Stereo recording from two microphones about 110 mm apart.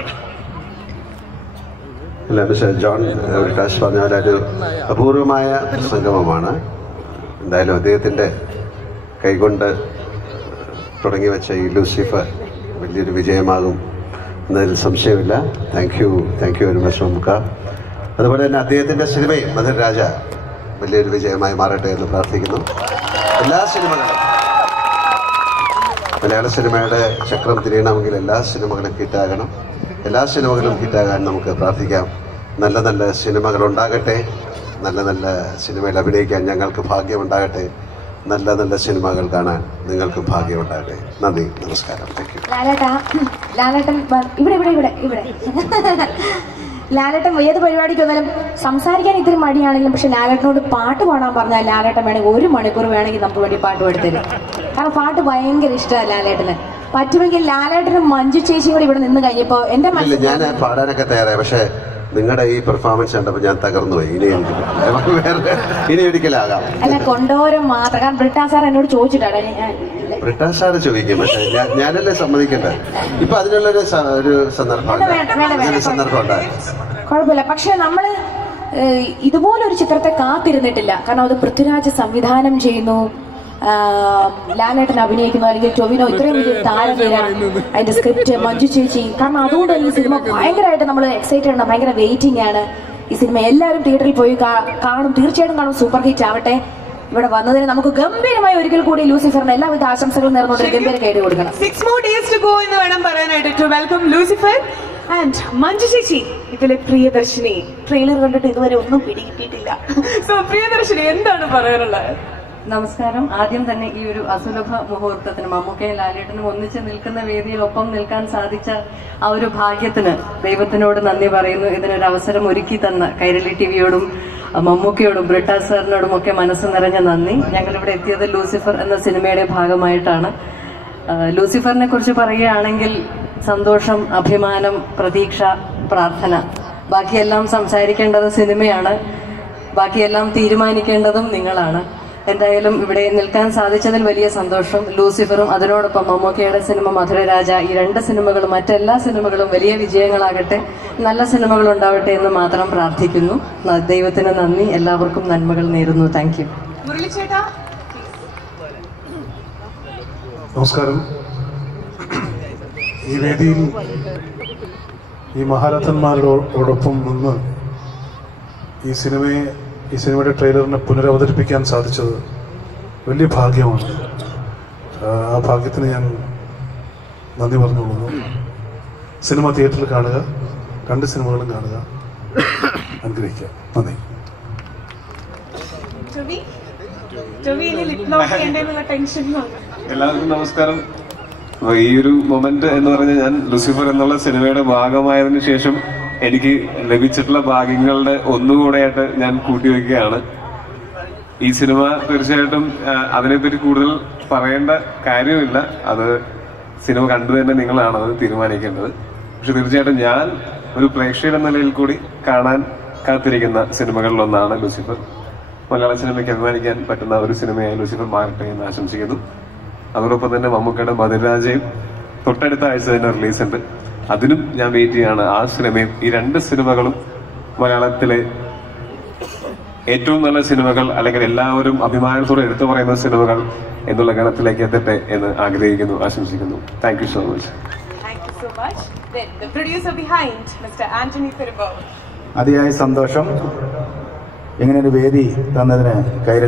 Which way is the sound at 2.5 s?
20° left (ahead or behind).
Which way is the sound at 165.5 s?
25° left (ahead or behind).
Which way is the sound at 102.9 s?
25° left (ahead or behind).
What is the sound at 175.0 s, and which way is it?
A man's voice, 25° left (ahead or behind).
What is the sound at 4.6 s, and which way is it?
A man's voice, 40° left (ahead or behind).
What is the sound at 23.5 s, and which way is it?
A man's voice, 25° left (ahead or behind).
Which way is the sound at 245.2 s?
20° right (ahead or behind).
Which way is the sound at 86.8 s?
55° left (ahead or behind).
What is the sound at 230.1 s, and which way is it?
Speech, 20° right (ahead or behind).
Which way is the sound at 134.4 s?
15° left (ahead or behind).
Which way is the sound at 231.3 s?
15° left (ahead or behind).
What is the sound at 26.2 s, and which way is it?
A man's voice, 25° left (ahead or behind).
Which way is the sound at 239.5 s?
20° left (ahead or behind).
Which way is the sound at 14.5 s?
15° left (ahead or behind).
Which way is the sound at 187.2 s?
25° left (ahead or behind).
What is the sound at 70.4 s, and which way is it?
A man's voice, 20° left (ahead or behind).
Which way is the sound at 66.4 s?
20° right (ahead or behind).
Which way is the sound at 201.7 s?
15° left (ahead or behind).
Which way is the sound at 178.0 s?
5° left (ahead or behind).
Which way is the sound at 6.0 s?
20° left (ahead or behind).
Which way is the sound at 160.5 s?
25° left (ahead or behind).